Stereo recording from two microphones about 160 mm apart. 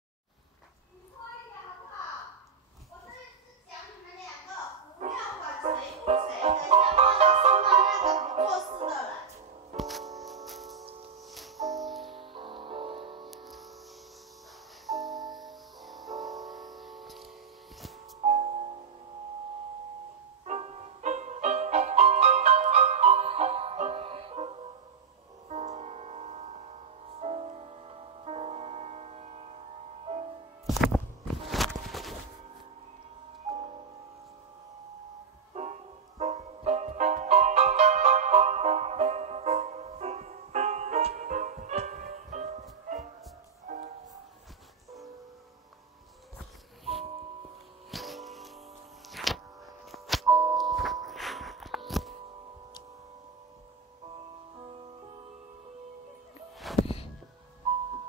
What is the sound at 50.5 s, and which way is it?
Music, centre (ahead or behind).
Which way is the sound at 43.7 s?
60° right (ahead or behind).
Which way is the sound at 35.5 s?
45° right (ahead or behind).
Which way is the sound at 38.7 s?
40° right (ahead or behind).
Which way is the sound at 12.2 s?
30° right (ahead or behind).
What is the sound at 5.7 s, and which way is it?
Music, 40° right (ahead or behind).